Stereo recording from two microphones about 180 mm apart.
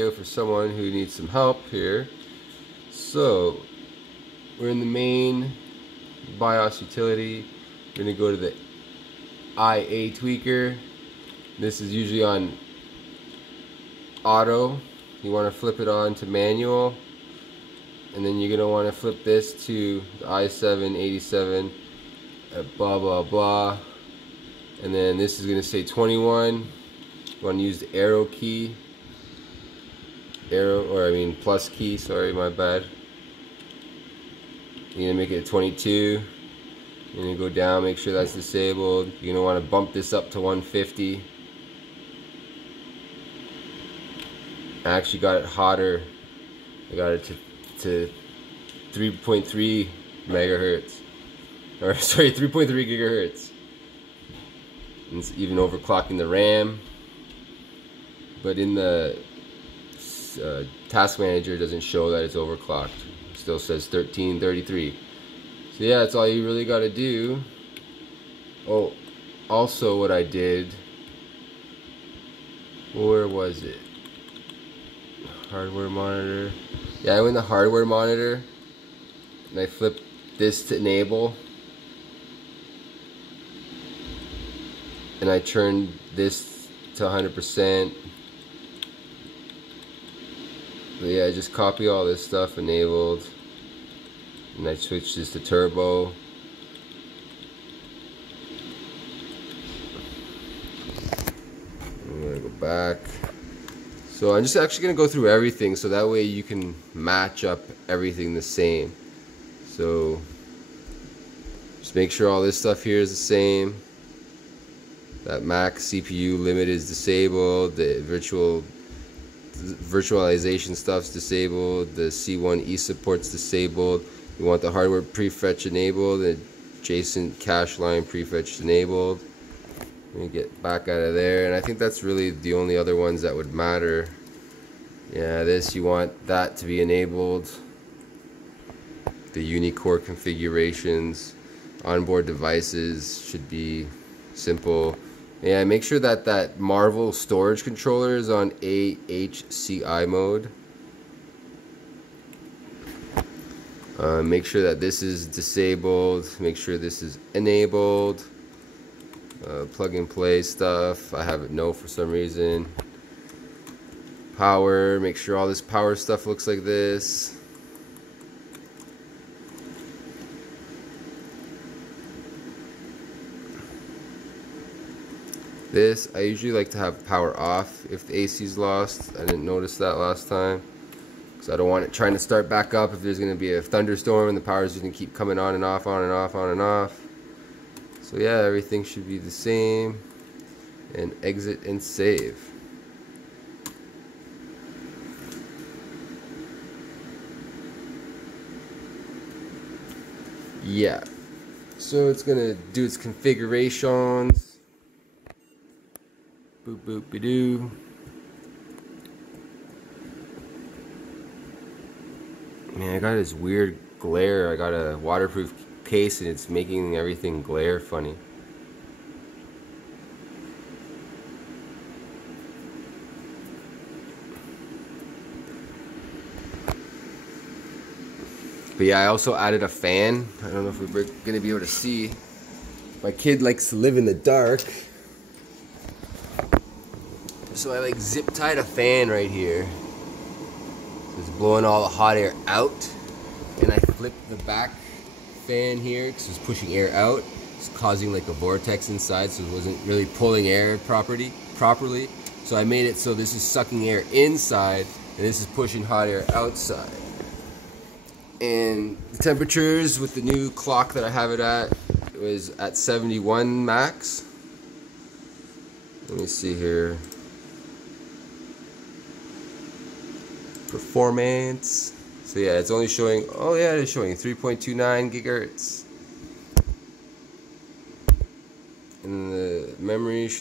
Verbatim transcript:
For someone who needs some help here. So we're in the main BIOS utility. We're going to go to the I A tweaker. This is usually on auto. You want to flip it on to manual, and then you're going to want to flip this to the i seven eighty-seven at blah blah blah, and then this is going to say twenty-one. You want to use the arrow key. Arrow, or I mean plus key, sorry, my bad. You're gonna make it a twenty-two. You're gonna go down, make sure that's disabled. You're gonna want to bump this up to one fifty. I actually got it hotter. I got it to, to three point three megahertz. Or sorry, three point three gigahertz. And it's even overclocking the RAM. But in the Uh, task manager doesn't show that it's overclocked. It still says thirteen thirty-three. So yeah, that's all you really got to do. Oh, also what I did, where was it? Hardware monitor. Yeah, I went to hardware monitor and I flipped this to enable, and I turned this to one hundred percent. But yeah, just copy all this stuff, enabled, and I switched this to turbo. I'm gonna go back. So I'm just actually gonna go through everything, so that way you can match up everything the same. So just make sure all this stuff here is the same. That max C P U limit is disabled. The virtual virtualization stuff's disabled. The C one E support's disabled. You want the hardware prefetch enabled. The adjacent cache line prefetch enabled. Let me get back out of there, and I think that's really the only other ones that would matter. Yeah, this, you want that to be enabled. The Unicore configurations, onboard devices should be simple. Yeah, make sure that that Marvel storage controller is on A H C I mode. Uh, make sure that this is disabled. Make sure this is enabled. Uh, plug and play stuff, I have it no for some reason. Power, make sure all this power stuff looks like this. This, I usually like to have power off if the A C is lost. I didn't notice that last time, because I don't want it trying to start back up if there's going to be a thunderstorm and the power is going to keep coming on and off, on and off, on and off. So yeah, everything should be the same. And exit and save. Yeah, so it's going to do its configurations. Boop boop be doo. Man, I got this weird glare. I got a waterproof case and it's making everything glare funny. But yeah, I also added a fan. I don't know if we're gonna be able to see. My kid likes to live in the dark, so I like zip tied a fan right here. So it's blowing all the hot air out, and I flipped the back fan here because it's pushing air out. It's causing like a vortex inside, so it wasn't really pulling air properly. Properly, so I made it so this is sucking air inside, and this is pushing hot air outside. And the temperatures with the new clock that I have it at, it was at seventy-one max. Let me see here. Performance. So yeah, it's only showing, oh yeah, it's showing three point two nine gigahertz. And the memory should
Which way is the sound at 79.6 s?
5° right (ahead or behind).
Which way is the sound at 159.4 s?
5° right (ahead or behind).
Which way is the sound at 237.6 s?
Centre (ahead or behind).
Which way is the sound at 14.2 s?
10° right (ahead or behind).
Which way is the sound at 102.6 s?
5° left (ahead or behind).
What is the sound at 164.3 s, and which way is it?
Speech, 5° right (ahead or behind).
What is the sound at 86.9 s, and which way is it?
Speech, 10° right (ahead or behind).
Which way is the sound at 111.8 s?
5° right (ahead or behind).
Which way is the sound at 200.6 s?
5° right (ahead or behind).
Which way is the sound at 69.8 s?
Centre (ahead or behind).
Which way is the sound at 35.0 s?
10° right (ahead or behind).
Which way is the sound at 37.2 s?
10° right (ahead or behind).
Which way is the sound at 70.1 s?
5° right (ahead or behind).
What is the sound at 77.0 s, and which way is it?
Speech, 15° right (ahead or behind).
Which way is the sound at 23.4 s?
10° right (ahead or behind).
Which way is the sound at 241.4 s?
5° right (ahead or behind).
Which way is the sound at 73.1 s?
5° right (ahead or behind).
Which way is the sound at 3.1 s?
10° right (ahead or behind).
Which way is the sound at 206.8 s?
5° left (ahead or behind).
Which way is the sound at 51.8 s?
10° right (ahead or behind).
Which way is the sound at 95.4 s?
10° right (ahead or behind).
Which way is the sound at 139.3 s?
Centre (ahead or behind).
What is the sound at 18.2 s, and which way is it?
Speech, 10° right (ahead or behind).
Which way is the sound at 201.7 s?
25° right (ahead or behind).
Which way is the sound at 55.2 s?
10° right (ahead or behind).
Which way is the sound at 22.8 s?
10° right (ahead or behind).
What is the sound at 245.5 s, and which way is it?
Speech, 35° right (ahead or behind).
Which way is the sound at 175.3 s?
5° right (ahead or behind).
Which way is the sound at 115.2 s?
Centre (ahead or behind).